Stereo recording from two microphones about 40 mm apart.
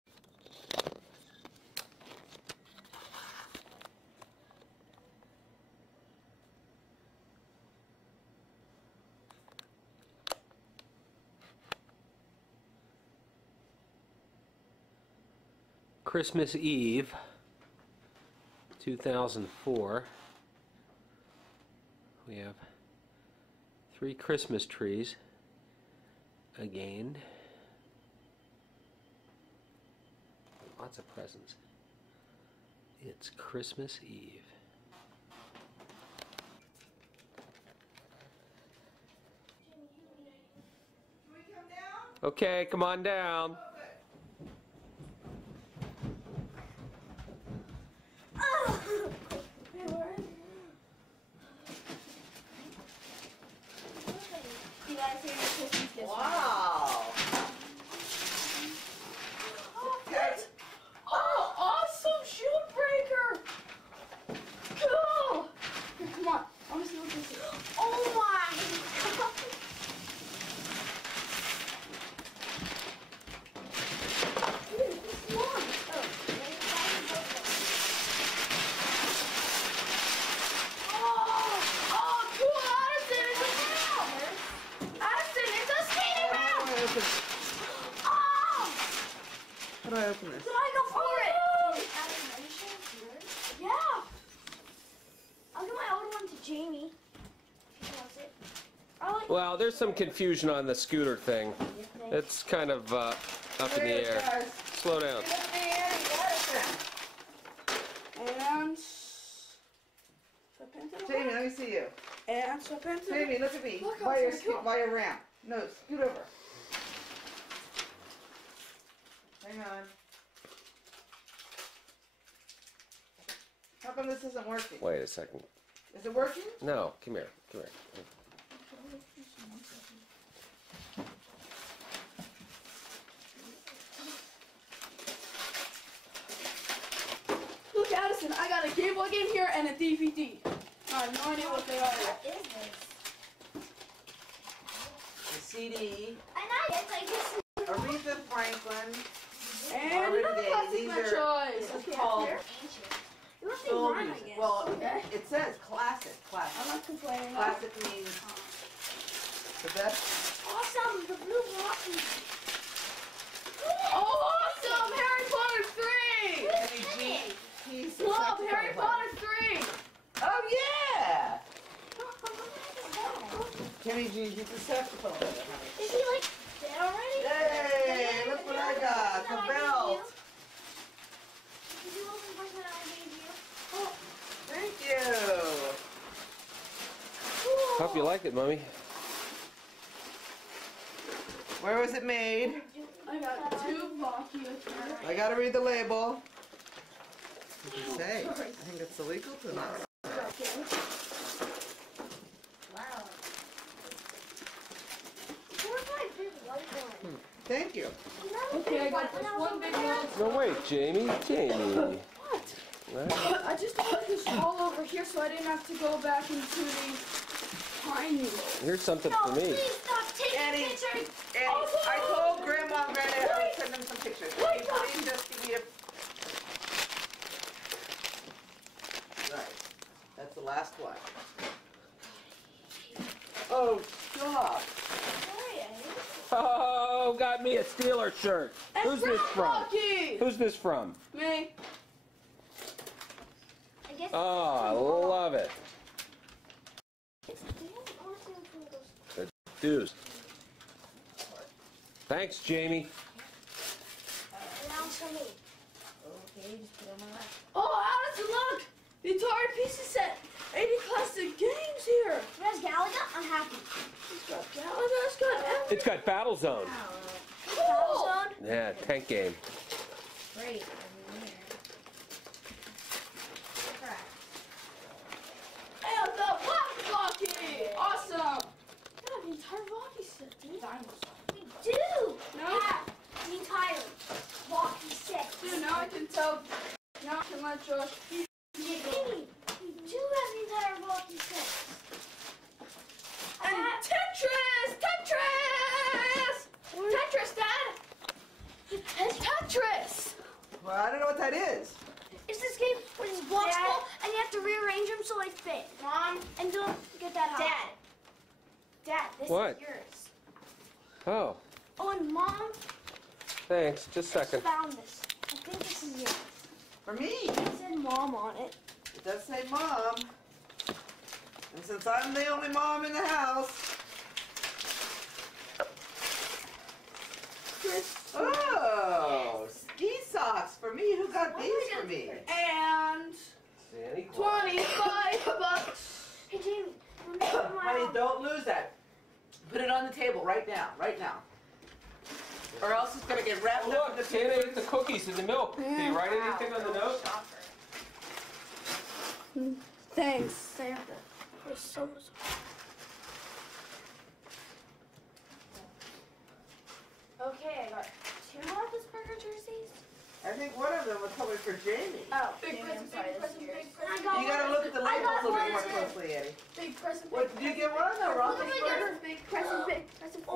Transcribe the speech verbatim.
Christmas Eve two thousand four. We have three Christmas trees again. Lots of presents. It's Christmas Eve. Can we come down? Okay, come on down. Wow! Okay. Oh, awesome shield breaker! Cool! Here, come on. I want to see what this is. Oh my god! Dude, this is long. Oh, oh, cool! Addison, it's a round! Addison, it's a skating round! Oh! How do I open this? Did I go for oh, it? Animation? Yeah! I'll give my old one to Jamie. If he wants it. Like well, there's some confusion on the scooter thing. It's kind of uh, up in the air. Slow down. And Jamie, let me see you. And swap into Jamie, look at me. Look by your cool. by your ramp. No, scoot over. Hang on. How come this isn't working? Wait a second. Is it working? No, come here. Come here. Look, Addison, I got a Game Boy game here and a D V D. I have no idea what they are. What is this? The C D. I know, it's like this. Aretha Franklin. And another classic my choice. This is okay, called you must be mine, I guess. Well, okay. It says classic. Classic. I'm not complaining. Classic about. means the best. Awesome, the blue blossoms. Oh, awesome! Harry Potter three! Henry G. Love Harry Potter three! Oh yeah! Kenny G, he's a saxophone. Is he like dead already? Hey, look what I got! The belt! Did you open the person that I gave you? Oh, thank you! Cool. Hope you like it, Mommy. Where was it made? I got two Nokia. I gotta read the label. What does it say? I think it's illegal to not. Okay. Wow. Where's my big white one? Thank you. Okay, I got this one big one. No, wait, Jamie. Jamie. What? What? I just put this all over here so I didn't have to go back into the pine needle. Here's something no, for me. Please stop taking Annie, pictures. Annie, oh, I told Grandma and Granddad I would send them some pictures. Wait, please just give me a... Right. That's the last one. Oh, stop. Oh, got me a Steeler shirt. It's Who's this from? Lucky. Who's this from? Me. I guess oh, I love it. The deuce. Thanks, Jamie. Now for me. Okay, just put it on my lap. Oh, Allison, look! The entire P C set. eighty classic games here. It has Galaga. I'm happy. It's got Galaga. It's got everything. It's got Battlezone. Cool. Battlezone? Yeah, tank game. Great. And the walkie-talkie. Awesome. We got the entire walkie set. Dinosaur. We do. No. Yeah. The entire walkie set. Dude, now I can tell. Now I can let Josh. Yay. We do have the entire walkie set. And have... Tetris! Tetris! What? Tetris, Dad! It's Tetris! Well, I don't know what that is. It's this game where these blocks fall and you have to rearrange them so they fit. Mom, and don't get that hot. Dad. Dad, this what? is yours. Oh. Oh, and Mom. Thanks. Just a second. I found this. I think this is yours. For me? It said Mom on it. It does say Mom. And since I'm the only mom in the house. Oh! Ski socks for me. Who got these for me? And twenty-five bucks. Hey, Jamie. Honey, don't lose that. Put it on the table right now. Right now. Or else it's going to get wrapped oh, up in the paper. Look, ate the cookies and the milk. Did you write wow. anything on the note? Thanks, Santa. We're so sorry. Okay, I got two Roethlisberger jerseys. I think one of them was probably for Jamie. Oh, big present, big present, big present. You got to look at the labels a little bit more closely, Eddie. Big present, big present. What, did you get one of the Roethlisberger? Big present, big present.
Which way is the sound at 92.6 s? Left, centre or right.
Centre.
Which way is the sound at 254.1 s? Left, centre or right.
Centre.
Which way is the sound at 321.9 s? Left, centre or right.
Centre.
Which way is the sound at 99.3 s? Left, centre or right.
Right.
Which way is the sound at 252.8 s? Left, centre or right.
Centre.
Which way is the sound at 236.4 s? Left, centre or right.
Centre.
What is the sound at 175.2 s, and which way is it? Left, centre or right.
Cat, centre.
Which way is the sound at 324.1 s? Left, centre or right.
Centre.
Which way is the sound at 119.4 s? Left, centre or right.
Centre.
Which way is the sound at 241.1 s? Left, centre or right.
Centre.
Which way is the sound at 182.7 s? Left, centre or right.
Centre.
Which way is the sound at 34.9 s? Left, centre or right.
Centre.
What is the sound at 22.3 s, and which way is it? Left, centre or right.
Speech, centre.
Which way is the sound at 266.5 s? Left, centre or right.
Centre.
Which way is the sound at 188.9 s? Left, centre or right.
Centre.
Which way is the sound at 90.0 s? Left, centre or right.
Centre.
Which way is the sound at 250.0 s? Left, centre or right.
Centre.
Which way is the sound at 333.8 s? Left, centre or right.
Centre.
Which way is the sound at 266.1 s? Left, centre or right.
Left.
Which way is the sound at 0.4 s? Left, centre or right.
Centre.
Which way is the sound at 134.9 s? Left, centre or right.
Centre.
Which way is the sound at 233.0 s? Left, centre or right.
Centre.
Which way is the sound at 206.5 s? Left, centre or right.
Centre.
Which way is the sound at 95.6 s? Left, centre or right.
Centre.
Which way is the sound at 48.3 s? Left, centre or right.
Centre.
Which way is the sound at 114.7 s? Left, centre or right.
Centre.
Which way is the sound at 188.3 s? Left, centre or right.
Centre.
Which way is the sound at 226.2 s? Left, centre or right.
Centre.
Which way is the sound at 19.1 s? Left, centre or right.
Centre.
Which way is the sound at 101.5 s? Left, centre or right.
Centre.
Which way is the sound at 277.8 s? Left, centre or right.
Centre.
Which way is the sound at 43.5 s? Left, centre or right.
Centre.